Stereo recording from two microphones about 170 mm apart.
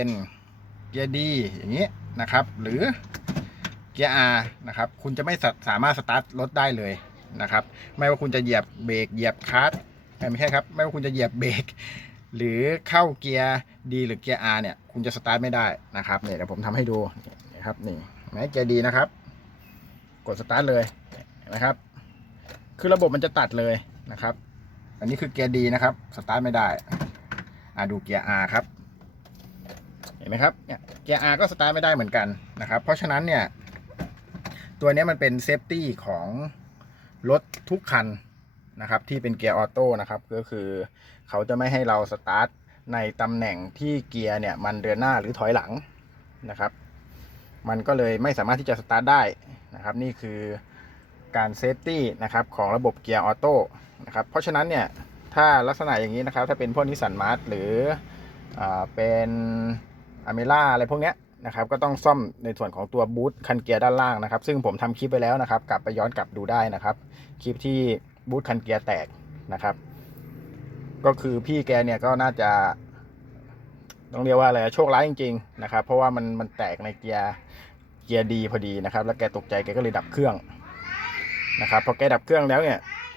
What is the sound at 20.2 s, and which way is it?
Speech, 35° left (ahead or behind).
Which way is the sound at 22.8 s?
35° left (ahead or behind).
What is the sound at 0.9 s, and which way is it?
Speech, 5° right (ahead or behind).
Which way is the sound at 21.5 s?
35° left (ahead or behind).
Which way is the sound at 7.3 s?
10° left (ahead or behind).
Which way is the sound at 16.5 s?
30° left (ahead or behind).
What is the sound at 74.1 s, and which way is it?
Speech, 10° right (ahead or behind).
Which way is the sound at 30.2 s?
40° left (ahead or behind).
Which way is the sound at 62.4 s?
10° right (ahead or behind).